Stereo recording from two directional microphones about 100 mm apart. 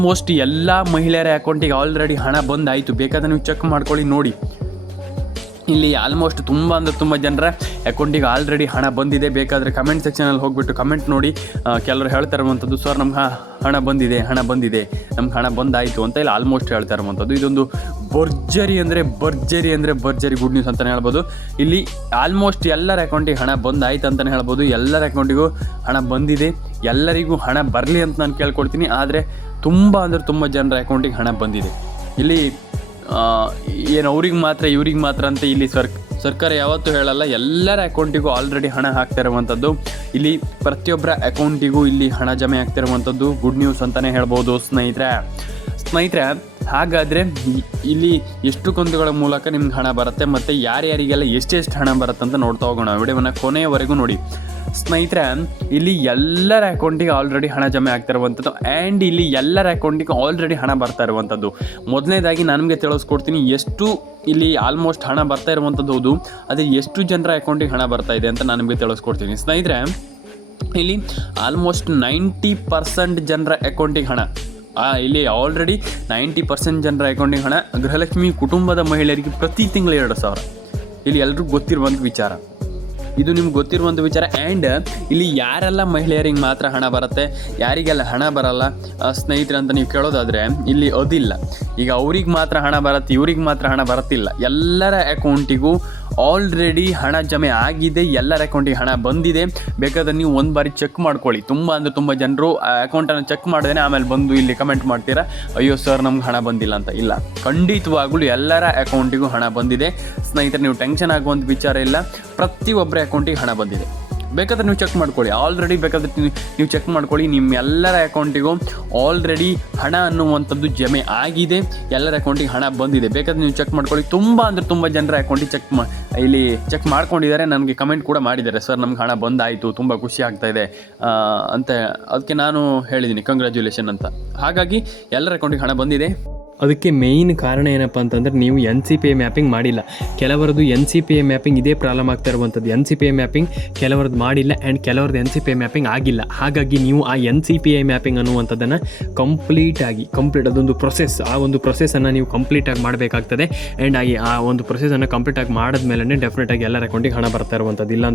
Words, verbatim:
Almost ಎಲ್ಲ ಮಹಿಳೆಯರ ಅಕೌಂಟಿಗೆ ಆಲ್ರೆಡಿ ಹಣ ಬಂದಾಯಿತು. ಬೇಕಾದ್ರೆ ನೀವು ಚೆಕ್ ಮಾಡ್ಕೊಳ್ಳಿ ನೋಡಿ. ಇಲ್ಲಿ ಆಲ್ಮೋಸ್ಟ್ ತುಂಬ ಅಂದರೆ ತುಂಬ ಜನರ ಅಕೌಂಟಿಗೆ ಆಲ್ರೆಡಿ ಹಣ ಬಂದಿದೆ. ಬೇಕಾದರೆ ಕಮೆಂಟ್ ಸೆಕ್ಷನಲ್ಲಿ ಹೋಗಿಬಿಟ್ಟು ಕಮೆಂಟ್ ನೋಡಿ. ಕೆಲವರು ಹೇಳ್ತಾ ಇರುವಂಥದ್ದು ಸರ್ ನಮ್ಗೆ ಹಣ ಬಂದಿದೆ ಹಣ ಬಂದಿದೆ ನಮ್ಗೆ ಹಣ ಬಂದಾಯಿತು ಅಂತ ಇಲ್ಲಿ ಆಲ್ಮೋಸ್ಟ್ ಹೇಳ್ತಾ ಇರುವಂಥದ್ದು. ಇದೊಂದು ಭರ್ಜರಿ ಅಂದರೆ ಭರ್ಜರಿ ಅಂದರೆ ಭರ್ಜರಿ ಗುಡ್ ನ್ಯೂಸ್ ಅಂತಲೇ ಹೇಳ್ಬೋದು. ಇಲ್ಲಿ ಆಲ್ಮೋಸ್ಟ್ ಎಲ್ಲರ ಅಕೌಂಟಿಗೆ ಹಣ ಬಂದಾಯ್ತು ಅಂತಲೇ ಹೇಳ್ಬೋದು. ಎಲ್ಲರ ಅಕೌಂಟಿಗೂ ಹಣ ಬಂದಿದೆ. ಎಲ್ಲರಿಗೂ ಹಣ ಬರಲಿ ಅಂತ ನಾನು ಕೇಳ್ಕೊಡ್ತೀನಿ. ಆದರೆ ತುಂಬ ಅಂದರೆ ತುಂಬ ಜನರ ಅಕೌಂಟಿಗೆ ಹಣ ಬಂದಿದೆ. ಇಲ್ಲಿ ಏನು ಅವ್ರಿಗೆ ಮಾತ್ರ ಇವ್ರಿಗೆ ಮಾತ್ರ ಅಂತ ಇಲ್ಲಿ ಸರ್ ಸರ್ಕಾರ ಯಾವತ್ತೂ ಹೇಳಲ್ಲ. ಎಲ್ಲರ ಅಕೌಂಟಿಗೂ ಆಲ್ರೆಡಿ ಹಣ ಹಾಕ್ತಾ ಇರುವಂಥದ್ದು. ಇಲ್ಲಿ ಪ್ರತಿಯೊಬ್ಬರ ಅಕೌಂಟಿಗೂ ಇಲ್ಲಿ ಹಣ ಜಮೆ ಆಗ್ತಿರುವಂಥದ್ದು ಗುಡ್ ನ್ಯೂಸ್ ಅಂತಲೇ ಹೇಳ್ಬೋದು ಸ್ನೇಹಿತರೆ. ಸ್ನೇಹಿತರೆ ಹಾಗಾದರೆ ಇಲ್ಲಿ ಎಷ್ಟು ಕಂತುಗಳ ಮೂಲಕ ನಿಮ್ಗೆ ಹಣ ಬರುತ್ತೆ ಮತ್ತು ಯಾರ್ಯಾರಿಗೆಲ್ಲ ಎಷ್ಟೆಷ್ಟು ಹಣ ಬರುತ್ತೆ ಅಂತ ನೋಡ್ತಾ ಹೋಗೋಣ. ವಿಡಿಯೋವನ್ನು ಕೊನೆಯವರೆಗೂ ನೋಡಿ ಸ್ನೇಹಿತರೆ. ಇಲ್ಲಿ ಎಲ್ಲರ ಅಕೌಂಟಿಗೆ ಆಲ್ರೆಡಿ ಹಣ ಜಮೆ ಆಗ್ತಿರುವಂಥದ್ದು ಆ್ಯಂಡ್ ಇಲ್ಲಿ ಎಲ್ಲರ ಅಕೌಂಟಿಗೆ ಆಲ್ರೆಡಿ ಹಣ ಬರ್ತಾ ಇರುವಂಥದ್ದು. ಮೊದಲನೇದಾಗಿ ನನಗೆ ತಿಳಿಸ್ಕೊಡ್ತೀನಿ ಎಷ್ಟು ಇಲ್ಲಿ ಆಲ್ಮೋಸ್ಟ್ ಹಣ ಬರ್ತಾ ಇರುವಂಥದ್ದು ಹೌದು. ಅದೇ ಎಷ್ಟು ಜನರ ಅಕೌಂಟಿಗೆ ಹಣ ಬರ್ತಾ ಇದೆ ಅಂತ ನಾನು ನಿಮಗೆ ತಿಳಿಸ್ಕೊಡ್ತೀನಿ ಸ್ನೇಹಿತರೆ. ಇಲ್ಲಿ ಆಲ್ಮೋಸ್ಟ್ ನೈಂಟಿ ಪರ್ಸೆಂಟ್ ಜನರ ಅಕೌಂಟಿಗೆ ಹಣ ಇಲ್ಲಿ ಆಲ್ರೆಡಿ ನೈಂಟಿ ಪರ್ಸೆಂಟ್ ಜನರ ಅಕೌಂಟಿಗೆ ಹಣ. ಗೃಹಲಕ್ಷ್ಮಿ ಕುಟುಂಬದ ಮಹಿಳೆಯರಿಗೆ ಪ್ರತಿ ತಿಂಗಳು ಎರಡು ಸಾವಿರ ಇಲ್ಲಿ ಎಲ್ರಿಗೂ ಗೊತ್ತಿರುವಂಥ ವಿಚಾರ. ಇದು ನಿಮ್ಗೆ ಗೊತ್ತಿರುವಂಥ ವಿಚಾರ. ಆ್ಯಂಡ್ ಇಲ್ಲಿ ಯಾರೆಲ್ಲ ಮಹಿಳೆಯರಿಗೆ ಮಾತ್ರ ಹಣ ಬರುತ್ತೆ, ಯಾರಿಗೆಲ್ಲ ಹಣ ಬರಲ್ಲ ಸ್ನೇಹಿತರೆ ಅಂತ ನೀವು ಕೇಳೋದಾದರೆ ಇಲ್ಲಿ ಅದಿಲ್ಲ. ಈಗ ಅವ್ರಿಗೆ ಮಾತ್ರ ಹಣ ಬರುತ್ತೆ, ಇವ್ರಿಗೆ ಮಾತ್ರ ಹಣ ಬರುತ್ತಿಲ್ಲ. ಎಲ್ಲರ ಅಕೌಂಟಿಗೂ ಆಲ್ರೆಡಿ ಹಣ ಜಮೆ ಆಗಿದೆ. ಎಲ್ಲರ ಅಕೌಂಟಿಗೆ ಹಣ ಬಂದಿದೆ. ಬೇಕಾದ್ರೆ ನೀವು ಒಂದು ಬಾರಿ ಚೆಕ್ ಮಾಡ್ಕೊಳ್ಳಿ. ತುಂಬ ಅಂದರೆ ತುಂಬ ಜನರು ಅಕೌಂಟನ್ನು ಚೆಕ್ ಮಾಡಿದ್ರೆ ಆಮೇಲೆ ಬಂದು ಇಲ್ಲಿ ಕಮೆಂಟ್ ಮಾಡ್ತೀರಾ ಅಯ್ಯೋ ಸರ್ ನಮ್ಗೆ ಹಣ ಬಂದಿಲ್ಲ ಅಂತ. ಇಲ್ಲ, ಖಂಡಿತವಾಗಲೂ ಎಲ್ಲರ ಅಕೌಂಟಿಗೂ ಹಣ ಬಂದಿದೆ ಸ್ನೇಹಿತರೆ. ನೀವು ಟೆನ್ಷನ್ ಆಗುವಂಥ ವಿಚಾರ ಇಲ್ಲ. ಪ್ರತಿಯೊಬ್ಬರ ಅಕೌಂಟಿಗೆ ಹಣ ಬಂದಿದೆ. ಬೇಕಾದ್ರೆ ನೀವು ಚೆಕ್ ಮಾಡ್ಕೊಳ್ಳಿ. ಆಲ್ರೆಡಿ ಬೇಕಾದ್ರೆ ನೀವು ಚೆಕ್ ಮಾಡ್ಕೊಳ್ಳಿ. ನಿಮ್ಮ ಎಲ್ಲರ ಅಕೌಂಟಿಗೂ ಆಲ್ರೆಡಿ ಹಣ ಅನ್ನುವಂಥದ್ದು ಜಮೆ ಆಗಿದೆ. ಎಲ್ಲರ ಅಕೌಂಟಿಗೆ ಹಣ ಬಂದಿದೆ. ಬೇಕಾದ್ರೆ ನೀವು ಚೆಕ್ ಮಾಡ್ಕೊಳ್ಳಿ. ತುಂಬ ಅಂದರೆ ತುಂಬ ಜನರ ಅಕೌಂಟಿಗೆ ಚೆಕ್ ಮಾ ಇಲ್ಲಿ ಚೆಕ್ ಮಾಡ್ಕೊಂಡಿದ್ದಾರೆ. ನನಗೆ ಕಮೆಂಟ್ ಕೂಡ ಮಾಡಿದ್ದಾರೆ ಸರ್ ನಮ್ಗೆ ಹಣ ಬಂದಾಯಿತು, ತುಂಬ ಖುಷಿ ಆಗ್ತಾಯಿದೆ ಅಂತ. ಅದಕ್ಕೆ ನಾನು ಹೇಳಿದ್ದೀನಿ ಕಂಗ್ರ್ಯಾಚುಲೇಷನ್ ಅಂತ. ಹಾಗಾಗಿ ಎಲ್ಲರ ಅಕೌಂಟಿಗೆ ಹಣ ಬಂದಿದೆ. ಅದಕ್ಕೆ ಮೇಯ್ನ್ ಕಾರಣ ಏನಪ್ಪ ಅಂತಂದರೆ ನೀವು N C P A mapping ಮಾಡಿಲ್ಲ. ಕೆಲವರದ್ದು N C P A mapping ಇದೇ ಪ್ರಾಬ್ಲಮ್ ಆಗ್ತಾ ಇರುವಂಥದ್ದು. N C P A mapping ಕೆಲವರದ್ದು ಮಾಡಿಲ್ಲ and ಕೆಲವರದ್ದು N C P A mapping ಆಗಿಲ್ಲ. ಹಾಗಾಗಿ ನೀವು ಆ N C P A mapping ಅನ್ನುವಂಥದ್ದನ್ನು ಕಂಪ್ಲೀಟಾಗಿ ಕಂಪ್ಲೀಟ್ ಅದೊಂದು ಪ್ರೊಸೆಸ್ ಆ ಒಂದು ಪ್ರೊಸೆಸನ್ನು ನೀವು ಕಂಪ್ಲೀಟಾಗಿ ಮಾಡಬೇಕಾಗ್ತದೆ. ಆ್ಯಂಡ್ ಆಗಿ ಆ ಒಂದು ಪ್ರೊಸೆಸನ್ನು ಕಂಪ್ಲೀಟಾಗಿ ಮಾಡಿದ್ಮೇಲೆ ಡೆಫಿನೆಟಾಗಿ ಎಲ್ಲರ ಅಕೌಂಟಿಗೆ ಹಣ ಬರ್ತಾ ಇರುವಂಥದ್ದು. ಇಲ್ಲ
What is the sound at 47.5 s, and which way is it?
Speech, 40° right (ahead or behind).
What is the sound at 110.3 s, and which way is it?
Speech, 25° right (ahead or behind).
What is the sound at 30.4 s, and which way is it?
Speech, 40° right (ahead or behind).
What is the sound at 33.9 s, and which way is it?
Speech, 30° right (ahead or behind).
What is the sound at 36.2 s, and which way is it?
Speech, 55° right (ahead or behind).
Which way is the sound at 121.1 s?
55° right (ahead or behind).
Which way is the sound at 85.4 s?
90° right.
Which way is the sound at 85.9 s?
55° right (ahead or behind).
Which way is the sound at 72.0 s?
50° right (ahead or behind).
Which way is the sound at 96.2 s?
20° right (ahead or behind).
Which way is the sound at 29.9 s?
25° right (ahead or behind).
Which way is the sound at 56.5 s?
20° right (ahead or behind).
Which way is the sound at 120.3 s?
20° right (ahead or behind).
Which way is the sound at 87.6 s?
35° right (ahead or behind).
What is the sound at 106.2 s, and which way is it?
Speech, 20° right (ahead or behind).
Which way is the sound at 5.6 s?
45° right (ahead or behind).